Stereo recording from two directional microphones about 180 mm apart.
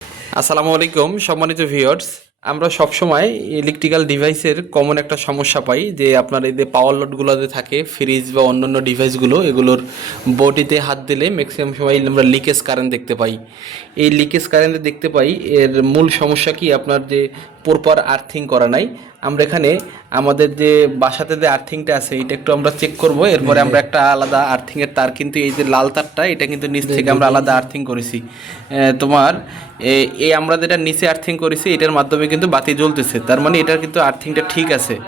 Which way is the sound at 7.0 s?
25° right (ahead or behind).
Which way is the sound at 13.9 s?
40° right (ahead or behind).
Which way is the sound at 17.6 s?
25° right (ahead or behind).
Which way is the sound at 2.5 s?
10° right (ahead or behind).